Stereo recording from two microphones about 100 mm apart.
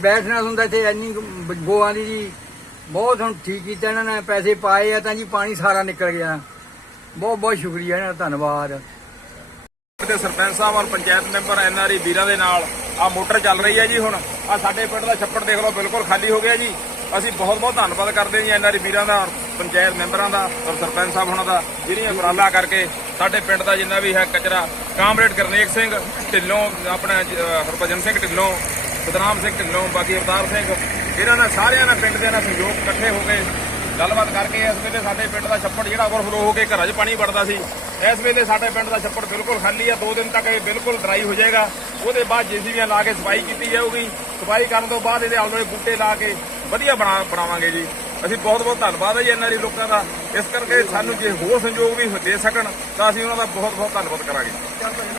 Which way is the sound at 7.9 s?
30° right (ahead or behind).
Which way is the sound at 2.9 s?
30° right (ahead or behind).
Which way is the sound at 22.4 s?
10° right (ahead or behind).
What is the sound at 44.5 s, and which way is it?
Speech, 30° right (ahead or behind).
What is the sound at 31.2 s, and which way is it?
Speech, 30° right (ahead or behind).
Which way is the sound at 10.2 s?
25° right (ahead or behind).